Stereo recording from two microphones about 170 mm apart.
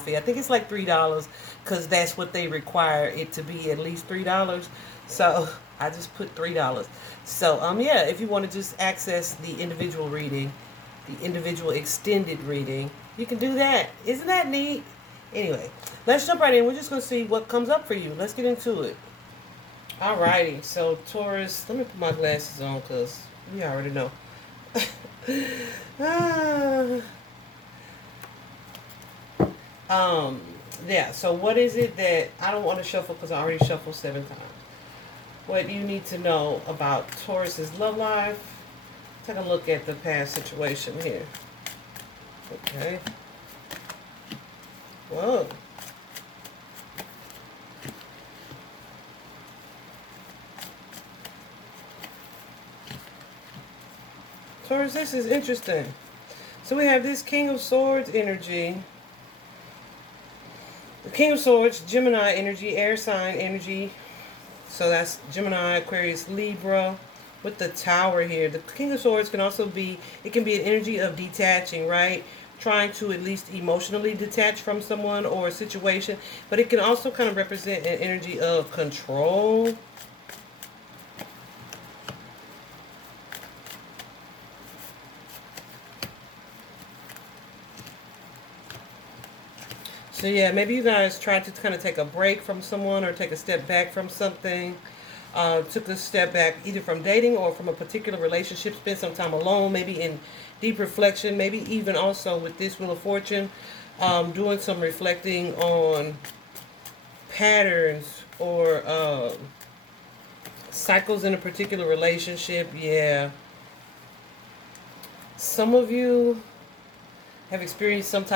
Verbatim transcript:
I think it's like three dollars because that's what they require it to be, at least three dollars. So I just put three dollars. So, um, yeah, if you want to just access the individual reading, the individual extended reading, you can do that. Isn't that neat? Anyway, let's jump right in. We're just going to see what comes up for you. Let's get into it. Alrighty. So, Taurus, let me put my glasses on because we already know. ah. Um, yeah, so what is it that, I don't want to shuffle because I already shuffled seven times. What you need to know about Taurus's love life. Take a look at the past situation here. Okay. Whoa. Taurus, this is interesting. So we have this King of Swords energy. The King of Swords, Gemini energy, air sign energy. So that's Gemini, Aquarius, Libra. With the Tower here, the King of Swords can also be, it can be an energy of detaching, right? Trying to at least emotionally detach from someone or a situation. But it can also kind of represent an energy of control. So yeah, maybe you guys tried to kind of take a break from someone or take a step back from something. Uh, took a step back either from dating or from a particular relationship. Spent some time alone, maybe in deep reflection. Maybe even also with this Wheel of Fortune, um, doing some reflecting on patterns or uh, cycles in a particular relationship. Yeah. Some of you have experienced some type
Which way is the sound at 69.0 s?
35° left (ahead or behind).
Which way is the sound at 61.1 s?
35° left (ahead or behind).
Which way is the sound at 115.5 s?
45° left (ahead or behind).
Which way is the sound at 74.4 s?
40° left (ahead or behind).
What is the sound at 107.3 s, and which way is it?
Speech, 35° left (ahead or behind).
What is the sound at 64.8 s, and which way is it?
Speech, 40° left (ahead or behind).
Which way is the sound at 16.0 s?
15° left (ahead or behind).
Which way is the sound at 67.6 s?
35° left (ahead or behind).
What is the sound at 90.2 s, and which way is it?
Speech, 35° left (ahead or behind).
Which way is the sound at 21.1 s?
40° left (ahead or behind).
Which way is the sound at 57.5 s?
35° left (ahead or behind).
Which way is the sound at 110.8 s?
35° left (ahead or behind).